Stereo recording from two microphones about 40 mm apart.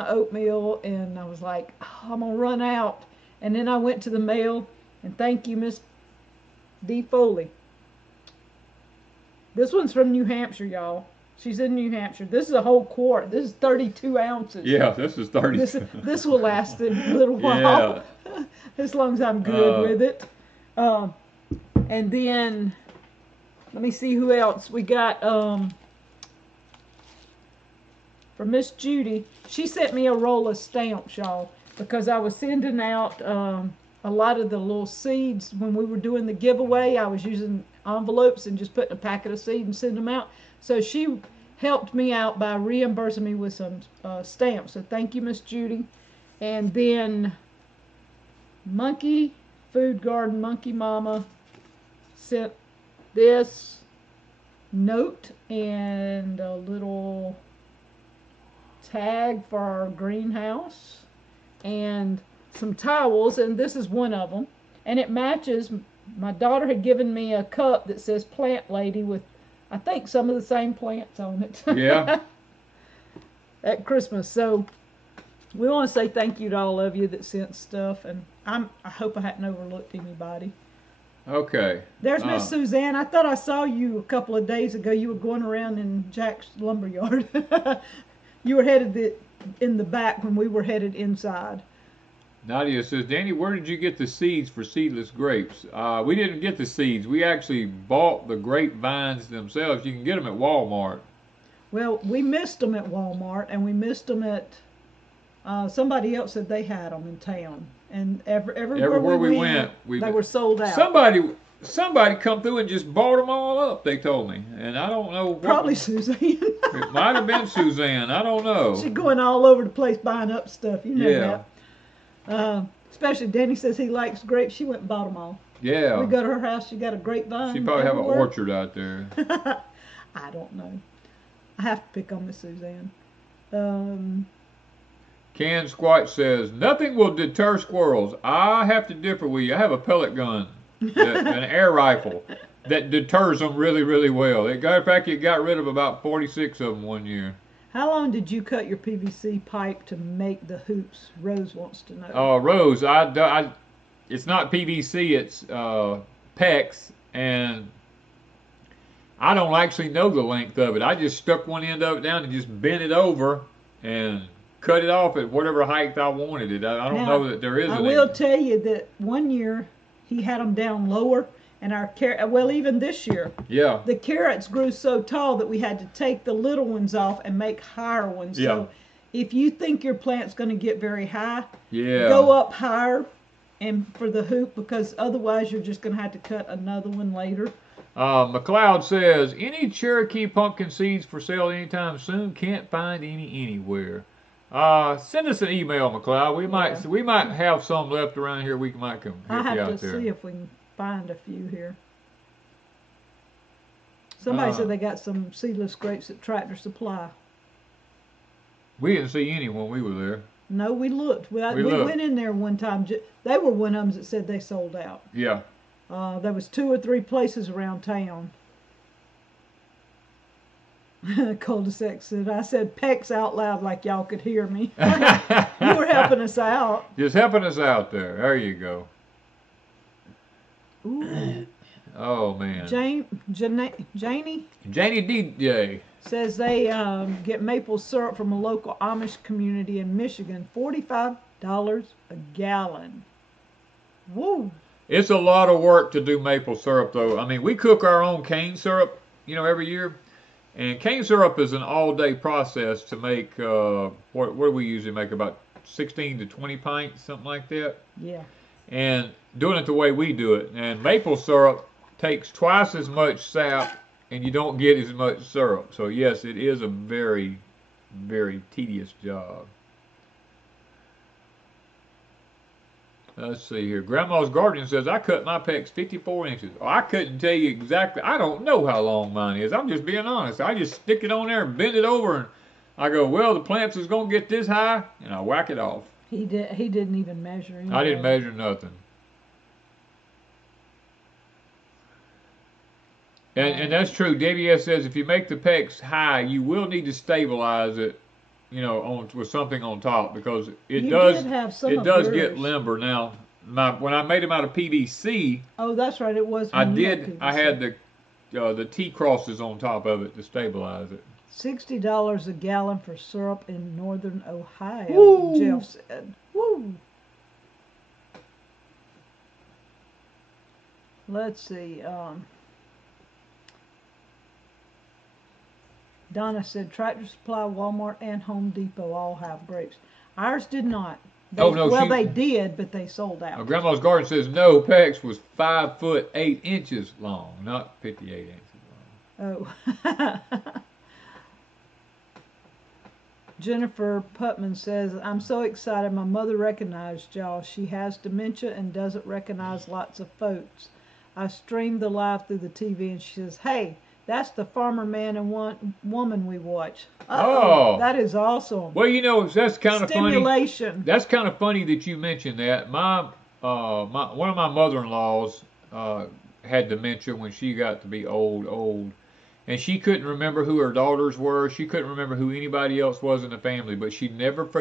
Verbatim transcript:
oatmeal, and I was like, oh, I'm gonna run out. And then I went to the mail, and thank you, Miss D. Foley. This one's from New Hampshire, y'all. She's in New Hampshire. This is a whole quart. This is thirty-two ounces. Yeah, this is thirty. This, this will last a little while, yeah. As long as I'm good uh, with it. Um, and then, let me see who else we got. Um, For Miss Judy, she sent me a roll of stamps, y'all, because I was sending out um, a lot of the little seeds when we were doing the giveaway. I was using envelopes and just putting a packet of seeds and sending them out. So she helped me out by reimbursing me with some uh, stamps. So thank you, Miss Judy. And then Monkey Food Garden, Monkey Mama sent this note and a little tag for our greenhouse and some towels, and this is one of them, and it matches. My daughter had given me a cup that says Plant Lady with, I think, some of the same plants on it. Yeah. At Christmas. So we want to say thank you to all of you that sent stuff, and I'm I hope I hadn't overlooked anybody. Okay. There's Miss uh, Suzanne. I thought I saw you a couple of days ago. You were going around in Jack's lumberyard. You were headed the, in the back when we were headed inside. Nadia says, Danny, where did you get the seeds for seedless grapes? Uh, we didn't get the seeds. We actually bought the grapevines themselves. You can get them at Walmart. Well, we missed them at Walmart, and we missed them at, uh, somebody else said they had them in town. And every, everywhere, everywhere we, we went, went we, they were sold out. Somebody... Somebody come through and just bought them all up, they told me. And I don't know what. Probably Suzanne. It might have been Suzanne. I don't know. She's going all over the place buying up stuff. You know yeah. that. Uh, especially Danny says he likes grapes. She went and bought them all. Yeah. We go to her house. She got a grapevine. She probably everywhere. have an orchard out there. I don't know. I have to pick on Miss Suzanne. Um... Can Squatch says, nothing will deter squirrels. I have to differ with you. I have a pellet gun. An air rifle that deters them really, really well. It got, in fact, it got rid of about forty-six of them one year. How long did you cut your P V C pipe to make the hoops? Rose wants to know. Oh, uh, Rose, I, I, it's not P V C, it's uh, PEX, and I don't actually know the length of it. I just stuck one end of it down and just bent it over and cut it off at whatever height I wanted it. I, I don't now, know that there is. I will end. tell you that one year he had them down lower, and our carrot, well, even this year, yeah, the carrots grew so tall that we had to take the little ones off and make higher ones. Yeah. So if you think your plant's going to get very high, yeah, go up higher and for the hoop, because otherwise you're just going to have to cut another one later. Uh, McLeod says, any Cherokee pumpkin seeds for sale anytime soon? Can't find any anywhere. Uh, send us an email, McLeod. We might yeah. we might have some left around here. We might come help you out there. I have to see if we can find a few here. Somebody uh, said they got some seedless grapes at Tractor Supply. We didn't see any when we were there. No, we looked. We, we, we looked. went in there one time. They were one of them that said they sold out. Yeah. Uh, there was two or three places around town. Cul-de-sac said, I said Pecs out loud like y'all could hear me. You were helping us out. Just helping us out there. There you go. Ooh. Oh, man. Jane, Jane, Janie? Janie D J. Says they um, get maple syrup from a local Amish community in Michigan. forty-five dollars a gallon. Woo. It's a lot of work to do maple syrup, though. I mean, we cook our own cane syrup, you know, every year. And cane syrup is an all-day process to make, uh, what, what do we usually make, about sixteen to twenty pints, something like that? Yeah. And doing it the way we do it. And maple syrup takes twice as much sap, and you don't get as much syrup. So, yes, it is a very, very tedious job. Let's see here. Grandma's Guardian says, I cut my pecs fifty-four inches. Oh, I couldn't tell you exactly. I don't know how long mine is. I'm just being honest. I just stick it on there and bend it over, and I go, well, the plants is going to get this high, and I whack it off. He, did, he didn't even measure anything. I didn't measure nothing. And, and that's true. W S says, if you make the pecs high, you will need to stabilize it, you know, on with something on top, because it you does did have some it does yours. get limber. Now, my when I made them out of P V C, oh, that's right, it was. I did. I had the uh, the T crosses on top of it to stabilize it. Sixty dollars a gallon for syrup in northern Ohio. Woo. Jeff said. Woo. Let's see. Um, Donna said Tractor Supply, Walmart, and Home Depot all have grapes. Ours did not. They, oh, no, well, she, they did, but they sold out. Grandma's Garden says no, Pecs was five foot eight inches long, not fifty-eight inches long. Oh. Jennifer Putman says, I'm so excited. My mother recognized y'all. She has dementia and doesn't recognize lots of folks. I streamed the live through the T V, and she says, hey, that's the farmer man and one woman we watch. Uh-oh, oh, that is awesome. Well, you know, that's kind of funny. Stimulation. That's kind of funny that you mentioned that. My, uh, my one of my mother-in-laws uh, had dementia when she got to be old, old, and she couldn't remember who her daughters were. She couldn't remember who anybody else was in the family, but she never forgot.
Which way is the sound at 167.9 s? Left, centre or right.
Centre.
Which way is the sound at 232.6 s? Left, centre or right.
Centre.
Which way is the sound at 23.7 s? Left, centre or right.
Left.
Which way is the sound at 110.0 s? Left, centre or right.
Left.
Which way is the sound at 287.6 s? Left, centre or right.
Right.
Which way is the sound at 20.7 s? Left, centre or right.
Left.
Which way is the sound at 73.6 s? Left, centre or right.
Left.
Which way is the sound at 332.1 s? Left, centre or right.
Left.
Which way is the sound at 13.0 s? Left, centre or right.
Centre.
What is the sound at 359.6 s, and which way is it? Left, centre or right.
Speech, centre.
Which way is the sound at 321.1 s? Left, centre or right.
Left.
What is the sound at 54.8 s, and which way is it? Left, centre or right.
Speech, left.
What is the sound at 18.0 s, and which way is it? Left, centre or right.
Speech, centre.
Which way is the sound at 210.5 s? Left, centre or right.
Centre.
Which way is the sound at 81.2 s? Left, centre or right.
Right.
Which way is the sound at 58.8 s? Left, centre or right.
Centre.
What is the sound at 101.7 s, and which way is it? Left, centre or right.
A man's voice, left.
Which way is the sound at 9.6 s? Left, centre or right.
Left.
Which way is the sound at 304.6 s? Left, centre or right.
Centre.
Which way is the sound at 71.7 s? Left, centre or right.
Right.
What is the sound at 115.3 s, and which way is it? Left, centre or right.
A man's voice, centre.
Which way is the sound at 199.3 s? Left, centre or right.
Left.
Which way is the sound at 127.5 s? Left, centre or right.
Right.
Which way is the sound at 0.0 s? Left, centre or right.
Centre.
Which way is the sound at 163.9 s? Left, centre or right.
Right.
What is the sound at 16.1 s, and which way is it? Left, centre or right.
Speech, left.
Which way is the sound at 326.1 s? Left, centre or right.
Left.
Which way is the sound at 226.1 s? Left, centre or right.
Left.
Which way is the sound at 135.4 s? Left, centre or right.
Right.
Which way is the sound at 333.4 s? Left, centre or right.
Centre.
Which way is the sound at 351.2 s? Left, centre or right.
Left.